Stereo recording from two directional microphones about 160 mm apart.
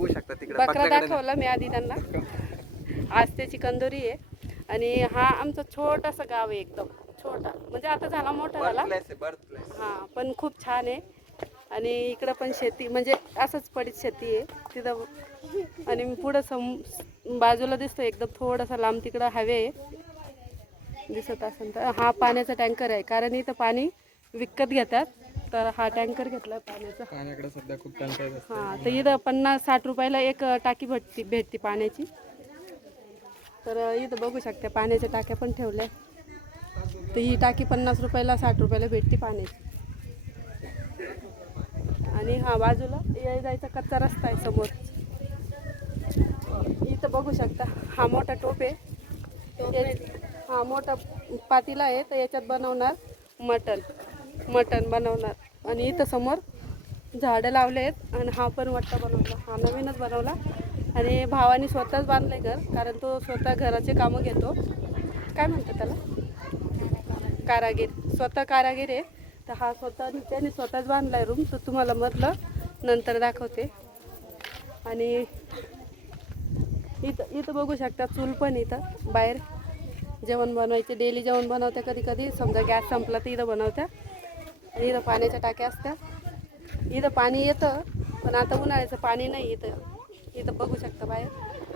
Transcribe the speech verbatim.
होऊ शकता तिकडे बकरा दाखवला मी आधी त्यांना. आज त्याची कंदोरी आहे. आणि हा आमचा छोटासा गाव आहे, एकदम छोटा, म्हणजे आता झाला मोठा झाला हा, पण खूप छान आहे. आणि इकडं पण शेती, म्हणजे असंच पडीत शेती आहे तिथं. आणि पुढं सम बाजूला दिसतो एकदम थोडासा लांब तिकडं हायवे आहे दिसत असेल तर. हा पाण्याचा टँकर आहे, कारण इथं पाणी विकत घेतात, तर हा टँकर घेतला पाण्याचा. पाण्याकडे सध्या खूप टंचाई असते. हां, तर इथं पन्नास साठ रुपयाला एक टाकी भेटती भेटती पाण्याची. तर इथं बघू शकते पाण्याच्या टाक्या पण ठेवल्या. तर ही टाकी पन्नास रुपयाला साठ रुपयाला भेटती पाण्याची. आणि हा बाजूला या जायचा कच्चा रस्ता आहे समोर. इथं बघू शकता हा मोठा टोप आहे, हा मोठा पातीला आहे. तर याच्यात बनवणार मटण मटण बनवणार. आणि इथं समोर झाडं लावले आहेत. आणि हा पण वट्टा बनवला, हा नवीनच बनवला. आणि भावाने स्वतःच बांधलं आहे घर, कारण तो स्वतः घराचे कामं घेतो. काय म्हणतात त्याला, कारागीर, स्वतः कारागीर आहे. तर हा स्वतः त्याने स्वतःच बांधला आहे रूम. तर तुम्हाला मधलं नंतर दाखवते. आणि इथं इथं बघू शकता चूल पण इथं बाहेर जेवण बनवायचे, डेली जेवण बनवत्या. कधी कधी समजा गॅस संपला तर इथं बनवत्या. आणि इथं पाण्याच्या टाक्या असत्या. इथं पाणी येतं, पण आता उन्हाळ्याचं पाणी नाही इथं. इथं बघू शकता बाहेर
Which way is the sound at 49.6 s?
75° left (ahead or behind).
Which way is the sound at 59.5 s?
15° right (ahead or behind).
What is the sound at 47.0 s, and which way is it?
Speech, 25° right (ahead or behind).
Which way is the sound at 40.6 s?
75° right (ahead or behind).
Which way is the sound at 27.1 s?
70° left (ahead or behind).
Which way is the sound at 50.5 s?
30° right (ahead or behind).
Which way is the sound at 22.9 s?
15° left (ahead or behind).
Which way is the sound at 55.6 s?
25° left (ahead or behind).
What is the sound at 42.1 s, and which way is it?
Speech, 15° right (ahead or behind).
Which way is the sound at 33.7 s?
5° right (ahead or behind).